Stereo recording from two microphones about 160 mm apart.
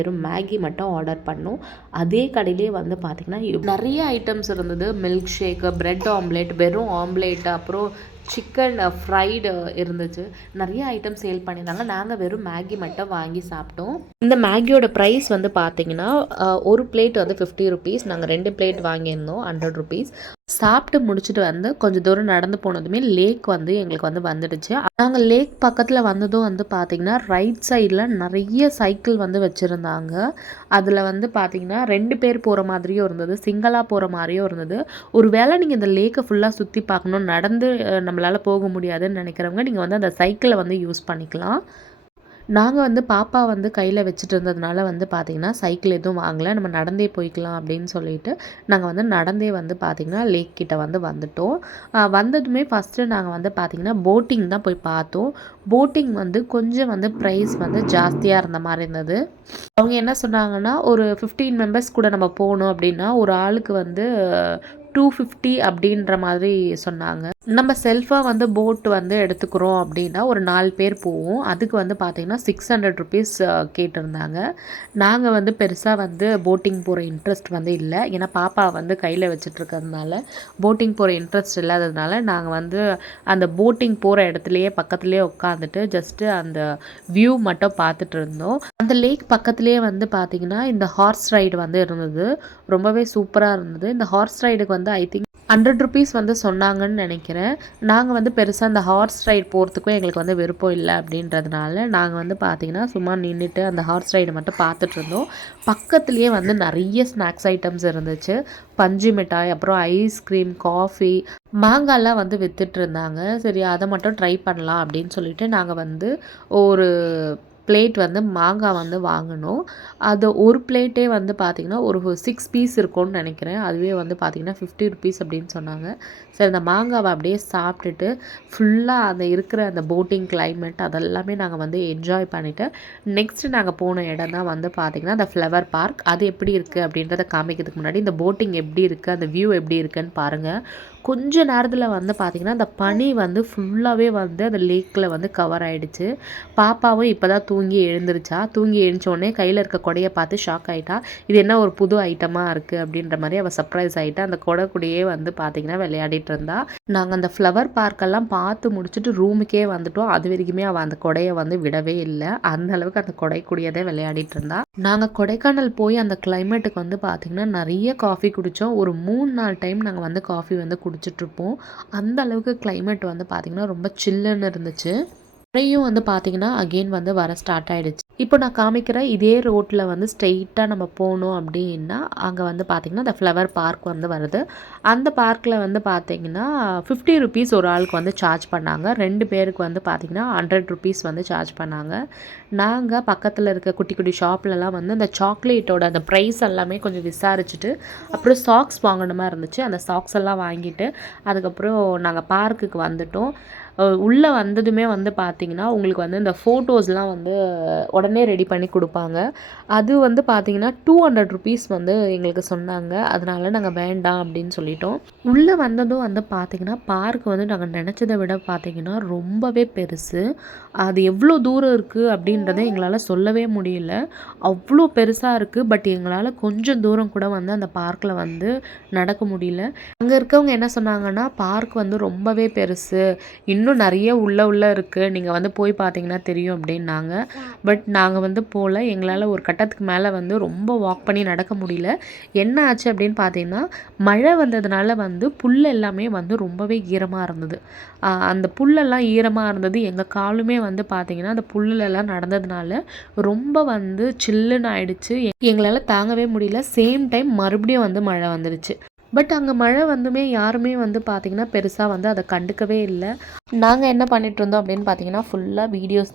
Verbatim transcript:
வெறும் மேகி மட்டும் ஆர்டர் பண்ணோம். அதே கடையிலே வந்து பார்த்திங்கன்னா நிறைய ஐட்டம்ஸ் இருந்தது. மில்க் ஷேக்கு, பிரெட் ஆம்லேட், வெறும் ஆம்லேட், அப்புறம் சிக்கன் ஃப்ரைடு இருந்துச்சு. நிறைய ஐட்டம் சேல் பண்ணியிருந்தாங்க. நாங்கள் வெறும் மேகி மட்டும் வாங்கி சாப்பிட்டோம். இந்த மேகியோட ப்ரைஸ் வந்து பார்த்தீங்கன்னா ஒரு பிளேட் வந்து ஃபிஃப்டி ருபீஸ். நாங்கள் ரெண்டு பிளேட் வாங்கியிருந்தோம் ஹண்ட்ரட் ருபீஸ். சாப்பிட்டு முடிச்சுட்டு வந்து கொஞ்சம் தூரம் நடந்து போனதுமே லேக் வந்து எங்களுக்கு வந்து வந்துடுச்சு. நாங்கள் லேக் பக்கத்தில் வந்ததும் வந்து பார்த்திங்கன்னா ரைட் சைடில் நிறைய சைக்கிள் வந்து வச்சுருந்தாங்க. அதில் வந்து பார்த்திங்கன்னா ரெண்டு பேர் போகிற மாதிரியும் இருந்தது, சிங்கிளாக போகிற மாதிரியும் இருந்தது. ஒரு வேளை நீங்கள் இந்த லேக்கை ஃபுல்லாக சுற்றி பார்க்கணும், நடந்து நம்மளால் போக முடியாதுன்னு நினைக்கிறவங்க நீங்கள் வந்து அந்த சைக்கிளை வந்து யூஸ் பண்ணிக்கலாம். நாங்கள் வந்து பாப்பா வந்து கையில் வச்சுட்டு இருந்ததுனால வந்து பார்த்திங்கன்னா சைக்கிள் எதுவும் வாங்கலை, நம்ம நடந்தே போய்க்கலாம் அப்படின்னு சொல்லிட்டு நாங்கள் வந்து நடந்தே வந்து பார்த்திங்கன்னா லேக் கிட்ட வந்து வந்துட்டோம். வந்ததுமே ஃபஸ்ட்டு நாங்கள் வந்து பார்த்திங்கன்னா போட்டிங் தான் போய் பார்த்தோம். போட்டிங் வந்து கொஞ்சம் வந்து ப்ரைஸ் வந்து ஜாஸ்தியாக இருந்த மாதிரி இருந்தது. அவங்க என்ன சொன்னாங்கன்னா ஒரு ஃபிஃப்டீன் மெம்பர்ஸ் கூட நம்ம போகணும் அப்படின்னா ஒரு ஆளுக்கு வந்து டூ ஃபிஃப்டி அப்படின்ற மாதிரி சொன்னாங்க. நம்ம செல்ஃபாக வந்து போட் வந்து எடுத்துக்கிறோம் அப்படின்னா ஒரு நாலு பேர் போவோம். அதுக்கு வந்து பார்த்திங்கன்னா சிக்ஸ் ஹண்ட்ரட் ருபீஸ் கேட்டிருந்தாங்க. நாங்கள் வந்து பெருசாக வந்து போட்டிங் போகிற இன்ட்ரெஸ்ட் வந்து இல்லை. ஏன்னா பாப்பா வந்து கையில் வச்சுட்ருக்கிறதுனால போட்டிங் போகிற இன்ட்ரெஸ்ட் இல்லாததுனால நாங்கள் வந்து அந்த போட்டிங் போகிற இடத்துலையே பக்கத்துலேயே உட்காந்துட்டு ஜஸ்ட்டு அந்த வியூ மட்டும் பார்த்துட்டு இருந்தோம். அந்த லேக் பக்கத்துலேயே வந்து பார்த்திங்கன்னா இந்த ஹார்ஸ் ரைடு வந்து இருந்தது. ரொம்பவே சூப்பராக இருந்தது. இந்த ஹார்ஸ் ரைடுக்கு வந்து ஐ திங்க் ஹண்ட்ரட் ருபீஸ் வந்து சொன்னாங்கன்னு நினைக்கிறேன். நாங்கள் வந்து பெருசாக அந்த ஹார்ஸ் ரைடு போகிறதுக்கும் எங்களுக்கு வந்து விருப்பம் இல்லை அப்படின்றதுனால நாங்கள் வந்து பார்த்திங்கன்னா சும்மா நின்றுட்டு அந்த ஹார்ஸ் ரைடு மட்டும் பார்த்துட்டு இருந்தோம். பக்கத்துலேயே வந்து நிறைய ஸ்நாக்ஸ் ஐட்டம்ஸ் இருந்துச்சு. பஞ்சு மிட்டாய், அப்புறம் ஐஸ்கிரீம், காஃபி, மாங்காய்லாம் வந்து விற்றுட்டு இருந்தாங்க. சரி அதை மட்டும் ட்ரை பண்ணலாம் அப்படின்னு சொல்லிட்டு நாங்கள் வந்து ஒரு பிளேட் வந்து மாங்காய் வந்து வாங்கினோம். அது ஒரு பிளேட்டே வந்து பார்த்திங்கன்னா ஒரு சிக்ஸ் பீஸ் இருக்கும்னு நினைக்கிறேன். அதுவே வந்து பார்த்திங்கன்னா ஃபிஃப்டி ருபீஸ் அப்படின்னு சொன்னாங்க. சரி அந்த மாங்காவை அப்படியே சாப்பிட்டுட்டு ஃபுல்லாக அந்த இருக்கிற அந்த போட்டிங் கிளைமேட் அதெல்லாமே நாங்கள் வந்து என்ஜாய் பண்ணிவிட்டு நெக்ஸ்ட்டு நாங்கள் போன இடம் தான் வந்து பார்த்திங்கன்னா அந்த ஃப்ளவர் பார்க். அது எப்படி இருக்குது அப்படின்றத காமிக்கிறதுக்கு முன்னாடி இந்த போட்டிங் எப்படி இருக்குது, அந்த வியூ எப்படி இருக்குன்னு பாருங்கள். கொஞ்ச நேரத்தில் வந்து பார்த்திங்கன்னா அந்த பனி வந்து ஃபுல்லாகவே வந்து அந்த லேக்கில் வந்து கவர் ஆகிடுச்சு. பாப்பாவும் இப்போ தான் தூங்கி எழுந்திருச்சா. தூங்கி எழுந்தோடனே கையில் இருக்க கொடையை பார்த்து ஷாக் ஆகிட்டா. இது என்ன ஒரு புது ஐட்டமாக இருக்குது அப்படின்ற மாதிரி அவள் சர்ப்ரைஸ் ஆகிட்டா. அந்த கொடை கூடயே வந்து பார்த்திங்கன்னா விளையாடிட்டு இருந்தா. நாங்கள் அந்த ஃப்ளவர் பார்க்கெல்லாம் பார்த்து முடிச்சுட்டு ரூமுக்கே வந்துட்டோம். அது வரைக்குமே அவள் அந்த கொடையை வந்து விடவே இல்லை. அந்த அளவுக்கு அந்த கொடை கூடியதே விளையாடிட்டு இருந்தா. நாங்கள் கொடைக்கானல் போய் அந்த கிளைமேட்டுக்கு வந்து பார்த்திங்கன்னா நிறைய காஃபி குடித்தோம். ஒரு மூணு நாலு டைம் நாங்கள் வந்து காஃபி வந்து குடிச்சிட்ருப்போம். அந்த அளவுக்கு கிளைமேட் வந்து பார்த்திங்கன்னா ரொம்ப சில்லுன்னு இருந்துச்சு. மழையும் வந்து பார்த்திங்கன்னா அகெயின் வந்து வர ஸ்டார்ட் ஆகிடுச்சு. இப்போ நான் காமிக்கிற இதே ரோட்டில் வந்து ஸ்ட்ரெயிட்டாக நம்ம போனோம் அப்படின்னா அங்கே வந்து பார்த்திங்கன்னா அந்த ஃப்ளவர் பார்க் வந்து வருது. அந்த பார்க்கில் வந்து பார்த்திங்கன்னா ஃபிஃப்டி ருபீஸ் ஒரு ஆளுக்கு வந்து சார்ஜ் பண்ணாங்க. ரெண்டு பேருக்கு வந்து பார்த்திங்கன்னா ஹண்ட்ரட் ருபீஸ் வந்து சார்ஜ் பண்ணாங்க. நாங்கள் பக்கத்தில் இருக்க குட்டி குட்டி ஷாப்லலாம் வந்து அந்த சாக்லேட்டோட அந்த ப்ரைஸ் எல்லாமே கொஞ்சம் விசாரிச்சுட்டு அப்புறம் சாக்ஸ் வாங்கணுமா இருந்துச்சு. அந்த சாக்ஸ் எல்லாம் வாங்கிட்டு அதுக்கப்புறம் நாங்கள் பார்க்குக்கு வந்துட்டோம். உள்ளே வந்ததுமே வந்து பார்த்திங்கன்னா உங்களுக்கு வந்து இந்த ஃபோட்டோஸ்லாம் வந்து உடனே ரெடி பண்ணி கொடுப்பாங்க. அது வந்து பார்த்திங்கன்னா டூ ஹண்ட்ரட் ருபீஸ் வந்து எங்களுக்கு சொன்னாங்க. அதனால நாங்கள் வேண்டாம் அப்படின்னு சொல்லிட்டோம். உள்ளே வந்ததும் வந்து பார்த்திங்கன்னா பார்க் வந்து நாங்கள் நினச்சதை விட பார்த்திங்கன்னா ரொம்பவே பெருசு. அது எவ்வளோ தூரம் இருக்குது அப்படின்றத எங்களால் சொல்லவே முடியல. அவ்வளோ பெருசாக இருக்குது. பட் எங்களால் கொஞ்சம் தூரம் கூட வந்து அந்த பார்க்கில் வந்து நடக்க முடியல. அங்கே இருக்கவங்க என்ன சொன்னாங்கன்னா பார்க் வந்து ரொம்பவே பெருசு, இன்னும் நிறைய உள்ள உள்ள இருக்குது, நீங்கள் வந்து போய் பார்த்தீங்கன்னா தெரியும் அப்படின்னாங்க. பட் நாங்கள் வந்து போகல. எங்களால் ஒரு கட்டத்துக்கு மேலே வந்து ரொம்ப வாக் பண்ணி நடக்க முடியல. என்ன ஆச்சு அப்படின்னு பார்த்தீங்கன்னா மழை வந்ததுனால வந்து புல் எல்லாமே வந்து ரொம்பவே ஈரமாக இருந்தது. அந்த புல்லெல்லாம் ஈரமாக இருந்தது. எங்கள் காலுமே வந்து பார்த்திங்கன்னா அந்த புல்லெல்லாம் நடந்ததுனால ரொம்ப வந்து சில்லுன்னு ஆயிடுச்சு. எங்களால் தாங்கவே முடியல. சேம் டைம் மறுபடியும் வந்து மழை வந்துடுச்சு. பட் அங்கே மழை வந்துமே யாருமே வந்து பார்த்திங்கன்னா பெருசாக வந்து அதை கண்டுக்கவே இல்லை. நாங்கள் என்ன பண்ணிட்டு இருந்தோம் அப்படின்னு பார்த்தீங்கன்னா ஃபுல்லாக வீடியோஸ்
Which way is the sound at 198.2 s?
5° right (ahead or behind).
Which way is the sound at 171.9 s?
15° right (ahead or behind).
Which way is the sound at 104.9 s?
10° right (ahead or behind).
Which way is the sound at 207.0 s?
30° right (ahead or behind).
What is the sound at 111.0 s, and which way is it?
A woman's voice, 20° right (ahead or behind).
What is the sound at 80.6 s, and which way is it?
A woman's voice, 20° right (ahead or behind).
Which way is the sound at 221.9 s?
10° right (ahead or behind).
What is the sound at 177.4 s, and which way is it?
A woman's voice, 30° right (ahead or behind).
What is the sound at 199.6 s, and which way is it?
A woman's voice, 15° right (ahead or behind).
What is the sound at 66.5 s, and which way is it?
A woman's voice, 20° right (ahead or behind).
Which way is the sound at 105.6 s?
25° right (ahead or behind).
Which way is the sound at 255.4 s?
25° right (ahead or behind).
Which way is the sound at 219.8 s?
15° right (ahead or behind).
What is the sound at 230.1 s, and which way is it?
A woman's voice, 25° right (ahead or behind).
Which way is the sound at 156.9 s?
30° right (ahead or behind).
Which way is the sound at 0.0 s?
20° right (ahead or behind).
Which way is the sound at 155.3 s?
15° right (ahead or behind).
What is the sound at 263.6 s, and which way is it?
A woman's voice, 25° right (ahead or behind).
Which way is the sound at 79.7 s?
30° right (ahead or behind).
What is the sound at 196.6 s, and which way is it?
A woman's voice, 20° right (ahead or behind).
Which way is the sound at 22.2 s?
25° right (ahead or behind).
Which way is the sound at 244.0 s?
10° right (ahead or behind).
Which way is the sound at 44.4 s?
25° right (ahead or behind).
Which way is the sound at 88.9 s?
25° right (ahead or behind).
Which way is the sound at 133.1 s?
10° right (ahead or behind).